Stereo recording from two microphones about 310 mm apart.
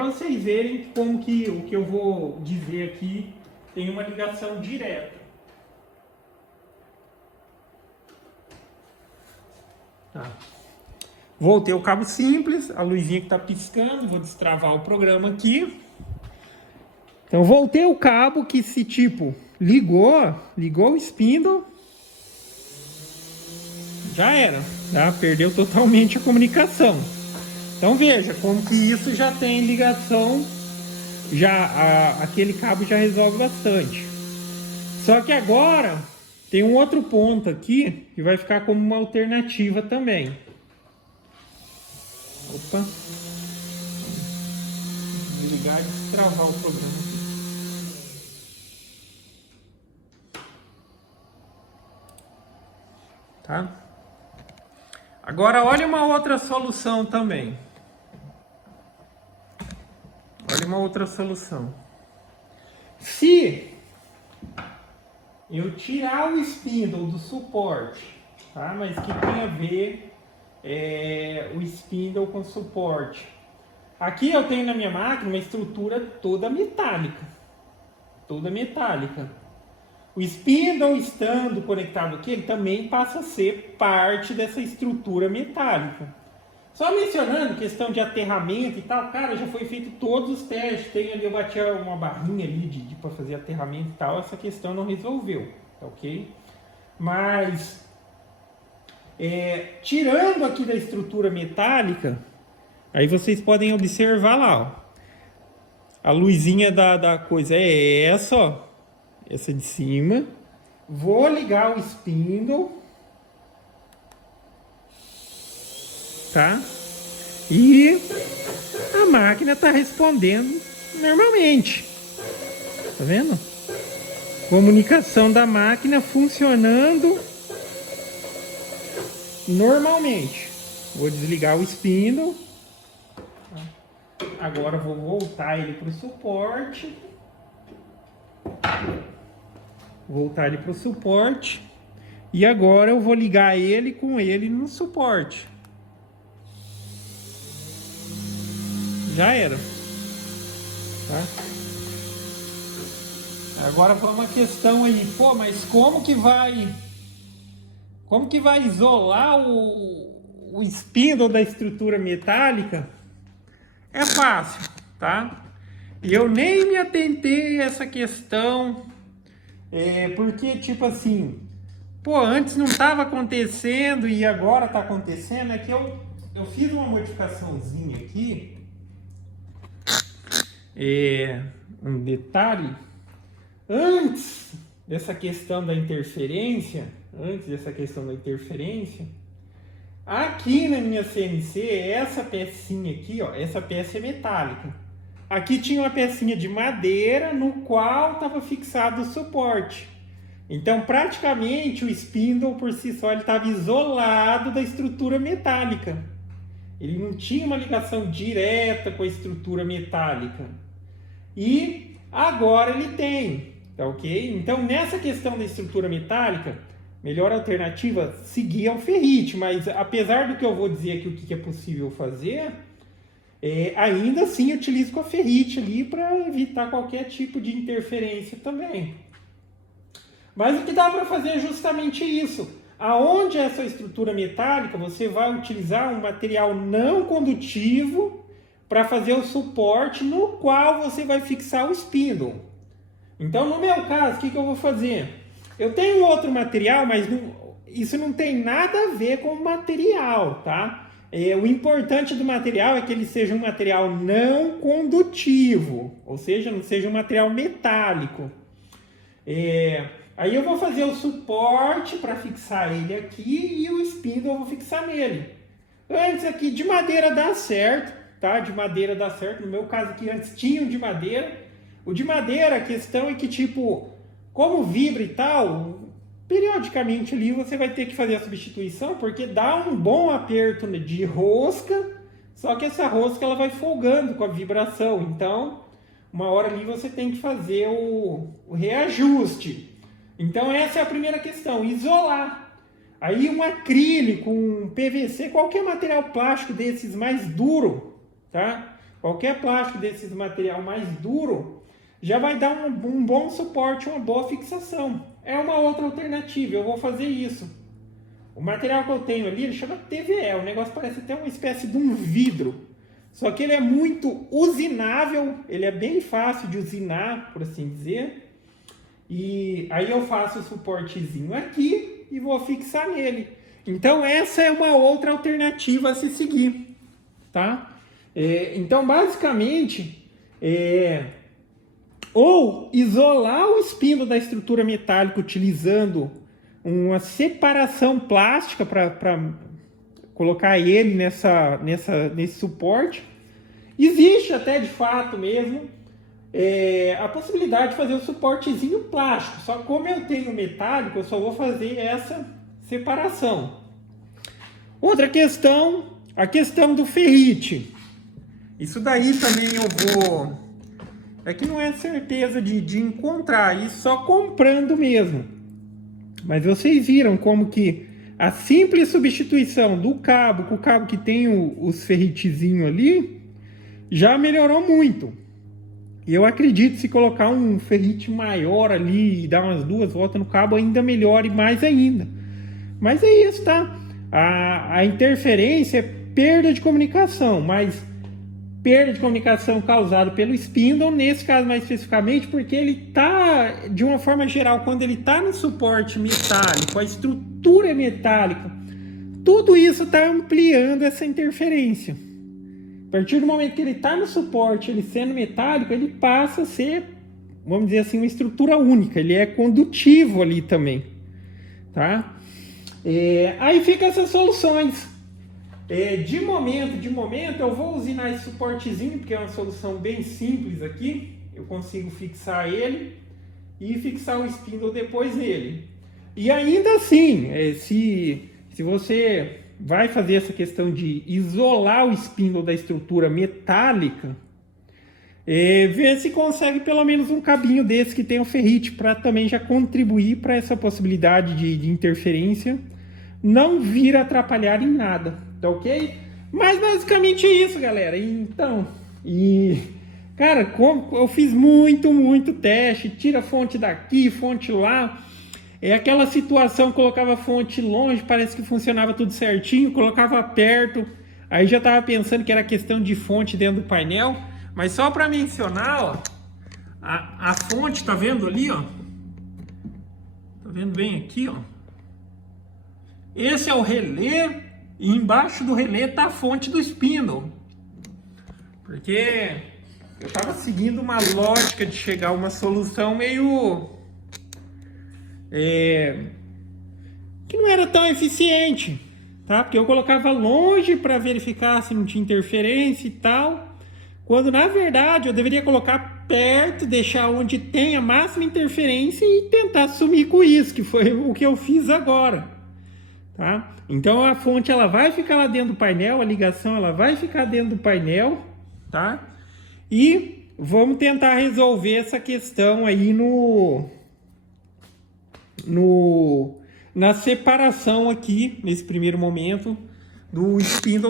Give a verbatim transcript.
Para vocês verem como que o que eu vou dizer aqui tem uma ligação direta. Tá. Voltei o cabo simples, a luzinha que está piscando, vou destravar o programa aqui. Então voltei o cabo que se tipo ligou, ligou o spindle, já era, tá? Perdeu totalmente a comunicação. Então veja como que isso já tem ligação, já a, aquele cabo já resolve bastante. Só que agora tem um outro ponto aqui que vai ficar como uma alternativa também. Opa, desligar e destravar o programa aqui. Tá? Agora olha uma outra solução também. Olha uma outra solução. Se eu tirar o spindle do suporte, tá? Mas que tem a ver é, o spindle com suporte. Aqui eu tenho na minha máquina uma estrutura toda metálica. Toda metálica. O spindle estando conectado aqui, ele também passa a ser parte dessa estrutura metálica. Só mencionando questão de aterramento e tal, cara, já foi feito todos os testes. Tem ali, eu bati uma barrinha ali de, de, para fazer aterramento e tal, essa questão não resolveu, tá ok? Mas, é, tirando aqui da estrutura metálica, aí vocês podem observar lá, ó. A luzinha da, da coisa é essa, ó. Essa de cima. Vou ligar o spindle. Tá? E a máquina está respondendo normalmente. Tá vendo? Comunicação da máquina funcionando normalmente. Vou desligar o spindle. Agora vou voltar ele para o suporte. Voltar ele para o suporte. E agora eu vou ligar ele com ele no suporte. Já era. Tá? Agora foi uma questão aí, pô, mas como que vai como que vai isolar o, o spindle da estrutura metálica? É fácil, tá? E eu nem me atentei a essa questão, é, porque tipo assim, pô, antes não estava acontecendo e agora está acontecendo. É que eu, eu fiz uma modificaçãozinha aqui. É, um detalhe, antes dessa questão da interferência, antes dessa questão da interferência, aqui na minha C N C, essa pecinha aqui, ó, essa peça é metálica. Aqui tinha uma pecinha de madeira no qual estava fixado o suporte. Então, praticamente, o spindle por si só estava isolado da estrutura metálica. Ele não tinha uma ligação direta com a estrutura metálica. E agora ele tem, tá ok? Então, nessa questão da estrutura metálica, melhor alternativa, seguir ao ferrite. Mas, apesar do que eu vou dizer aqui, o que é possível fazer, é, ainda assim utilizo com a ferrite ali para evitar qualquer tipo de interferência também. Mas o que dá para fazer é justamente isso. Aonde essa estrutura metálica, você vai utilizar um material não condutivo para fazer o suporte no qual você vai fixar o spindle. Então, no meu caso, o que, que eu vou fazer? Eu tenho outro material, mas não, isso não tem nada a ver com o material, tá? É, o importante do material é que ele seja um material não condutivo, ou seja, não seja um material metálico. É... Aí eu vou fazer o suporte para fixar ele aqui e o spindle eu vou fixar nele. Antes aqui de madeira dá certo, tá? De madeira dá certo. No meu caso aqui antes tinha um de madeira. O de madeira, a questão é que tipo, como vibra e tal, periodicamente ali você vai ter que fazer a substituição, porque dá um bom aperto de rosca, só que essa rosca ela vai folgando com a vibração. Então, uma hora ali você tem que fazer o, o reajuste. Então essa é a primeira questão, isolar. Aí um acrílico, um P V C, qualquer material plástico desses mais duro, tá? Qualquer plástico desses material mais duro, já vai dar um, um bom suporte, uma boa fixação. É uma outra alternativa, eu vou fazer isso. O material que eu tenho ali, ele chama T V E, o negócio parece até uma espécie de um vidro. Só que ele é muito usinável, ele é bem fácil de usinar, por assim dizer. E aí eu faço o suportezinho aqui e vou fixar nele. Então essa é uma outra alternativa a se seguir, tá? É, então basicamente, é, ou isolar o espino da estrutura metálica utilizando uma separação plástica para colocar ele nessa, nessa, nesse suporte. Existe até de fato mesmo é, a possibilidade de fazer um suportezinho plástico, só que como eu tenho metálico, eu só vou fazer essa separação. Outra questão, a questão do ferrite. Isso daí também eu vou... É que não é certeza de, de encontrar, isso só comprando mesmo. Mas vocês viram como que a simples substituição do cabo com o cabo que tem o, os ferritezinhos ali já melhorou muito. E eu acredito que se colocar um ferrite maior ali e dar umas duas voltas no cabo ainda melhore mais ainda. Mas é isso, tá? A, a interferência é perda de comunicação, mas perda de comunicação causada pelo spindle, nesse caso mais especificamente, porque ele está, de uma forma geral, quando ele está no suporte metálico, a estrutura metálica, tudo isso está ampliando essa interferência. A partir do momento que ele está no suporte, ele sendo metálico, ele passa a ser, vamos dizer assim, uma estrutura única, ele é condutivo ali também, tá? É, aí fica essas soluções. É, de momento, de momento, eu vou usinar esse suportezinho, porque é uma solução bem simples aqui. Eu consigo fixar ele e fixar o spindle depois nele. E ainda assim, é, se, se você vai fazer essa questão de isolar o spindle da estrutura metálica, é, ver se consegue pelo menos um cabinho desse que tem o ferrite, para também já contribuir para essa possibilidade de, de interferência não vir atrapalhar em nada. Tá ok? Mas basicamente é isso, galera. Então, e cara, como eu fiz muito, muito teste, tira fonte daqui, fonte lá. É aquela situação, colocava fonte longe, parece que funcionava tudo certinho, colocava perto, aí já tava pensando que era questão de fonte dentro do painel. Mas só para mencionar, ó, a, a fonte, tá vendo ali, ó? Tá vendo bem aqui, ó? Esse é o relé. E embaixo do relé está a fonte do spindle. Porque eu estava seguindo uma lógica de chegar a uma solução meio... É, que não era tão eficiente. Tá? Porque eu colocava longe para verificar se não tinha interferência e tal. Quando na verdade eu deveria colocar perto, deixar onde tem a máxima interferência e tentar sumir com isso, que foi o que eu fiz agora. Tá? Então a fonte ela vai ficar lá dentro do painel, a ligação ela vai ficar dentro do painel, tá? E vamos tentar resolver essa questão aí no, no na separação aqui nesse primeiro momento do spindle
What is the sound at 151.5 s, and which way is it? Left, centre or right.
Music, centre.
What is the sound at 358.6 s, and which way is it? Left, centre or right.
Speech, centre.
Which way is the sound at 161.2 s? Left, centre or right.
Left.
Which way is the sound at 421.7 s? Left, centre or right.
Left.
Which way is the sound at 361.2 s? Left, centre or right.
Centre.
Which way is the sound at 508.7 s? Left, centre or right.
Centre.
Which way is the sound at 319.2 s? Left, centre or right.
Left.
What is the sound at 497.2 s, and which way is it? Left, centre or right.
Speech, left.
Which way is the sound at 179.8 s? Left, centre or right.
Centre.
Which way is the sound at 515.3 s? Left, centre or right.
Left.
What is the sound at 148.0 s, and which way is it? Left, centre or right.
Mechanisms, centre.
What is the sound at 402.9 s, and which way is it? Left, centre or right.
Speech, left.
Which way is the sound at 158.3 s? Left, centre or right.
Centre.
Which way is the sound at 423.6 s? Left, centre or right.
Left.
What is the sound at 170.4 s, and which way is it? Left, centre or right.
A woman's voice, centre.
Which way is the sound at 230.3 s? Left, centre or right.
Left.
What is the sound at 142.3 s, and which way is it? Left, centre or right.
Speech, left.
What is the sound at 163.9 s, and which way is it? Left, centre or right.
Speech, centre.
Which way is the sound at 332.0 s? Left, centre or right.
Left.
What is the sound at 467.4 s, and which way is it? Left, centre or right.
Speech, centre.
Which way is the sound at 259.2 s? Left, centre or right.
Left.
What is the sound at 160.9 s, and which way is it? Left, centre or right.
A woman's voice, centre.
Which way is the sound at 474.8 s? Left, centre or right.
Centre.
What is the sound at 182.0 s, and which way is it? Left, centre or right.
Speech, left.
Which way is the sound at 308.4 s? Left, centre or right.
Left.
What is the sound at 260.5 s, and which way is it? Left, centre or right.
A woman's voice, left.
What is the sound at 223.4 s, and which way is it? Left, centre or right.
Speech, left.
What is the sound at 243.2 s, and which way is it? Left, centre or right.
Speech, left.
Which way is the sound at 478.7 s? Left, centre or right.
Centre.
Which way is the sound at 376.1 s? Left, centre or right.
Left.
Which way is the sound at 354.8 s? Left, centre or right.
Left.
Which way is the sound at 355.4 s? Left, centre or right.
Left.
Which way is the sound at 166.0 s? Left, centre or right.
Centre.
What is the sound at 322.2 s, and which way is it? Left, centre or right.
A woman's voice, left.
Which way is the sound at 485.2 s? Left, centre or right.
Centre.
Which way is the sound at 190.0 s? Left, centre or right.
Centre.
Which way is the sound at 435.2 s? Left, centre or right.
Left.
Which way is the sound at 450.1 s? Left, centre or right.
Left.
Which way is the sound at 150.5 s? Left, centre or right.
Centre.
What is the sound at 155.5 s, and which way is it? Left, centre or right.
Speech, centre.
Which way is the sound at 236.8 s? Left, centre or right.
Left.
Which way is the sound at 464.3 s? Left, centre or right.
Centre.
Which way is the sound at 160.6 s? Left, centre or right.
Centre.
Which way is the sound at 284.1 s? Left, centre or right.
Left.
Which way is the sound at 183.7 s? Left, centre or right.
Left.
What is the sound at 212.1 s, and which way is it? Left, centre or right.
Speech, left.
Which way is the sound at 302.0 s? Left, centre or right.
Left.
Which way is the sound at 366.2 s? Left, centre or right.
Left.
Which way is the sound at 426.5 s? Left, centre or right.
Left.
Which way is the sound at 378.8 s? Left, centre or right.
Left.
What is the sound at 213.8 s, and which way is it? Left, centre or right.
Speech, left.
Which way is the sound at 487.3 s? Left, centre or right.
Left.